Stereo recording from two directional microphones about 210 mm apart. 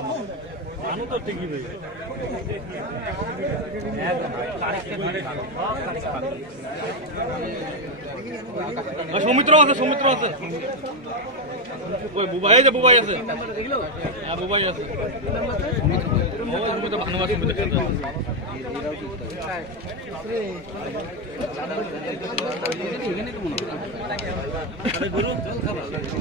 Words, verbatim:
তো ঠিকই সৌমিত্র আছে সৌমিত্র আছে বুবাই আছে বুবাই আছে হ্যাঁ বুবাই আছে গুরু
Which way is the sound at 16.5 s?
25° right (ahead or behind).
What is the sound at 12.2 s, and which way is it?
A man's voice, 30° right (ahead or behind).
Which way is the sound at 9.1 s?
35° right (ahead or behind).